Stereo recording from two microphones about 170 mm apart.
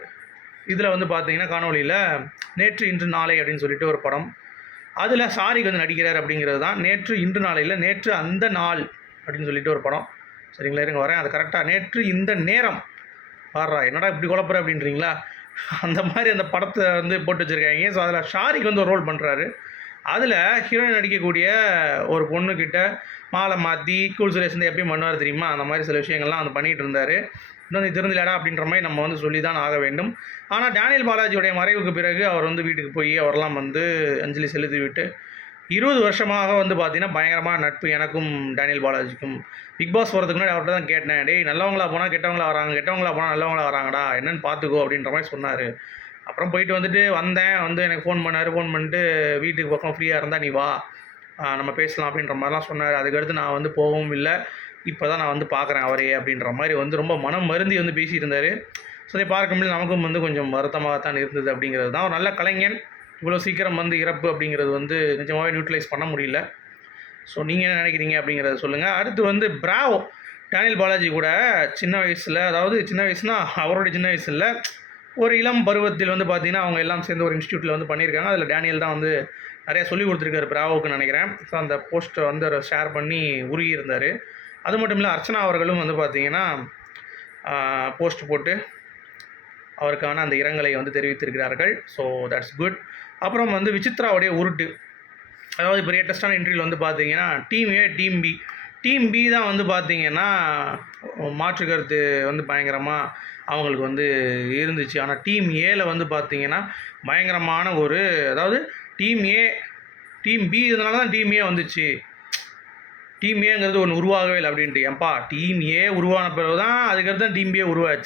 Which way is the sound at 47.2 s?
35° right (ahead or behind).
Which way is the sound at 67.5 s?
35° right (ahead or behind).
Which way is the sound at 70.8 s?
40° right (ahead or behind).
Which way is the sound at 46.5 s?
35° right (ahead or behind).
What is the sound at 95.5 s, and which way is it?
Speech, 35° right (ahead or behind).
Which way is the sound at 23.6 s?
35° right (ahead or behind).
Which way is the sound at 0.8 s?
35° right (ahead or behind).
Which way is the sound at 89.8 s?
35° right (ahead or behind).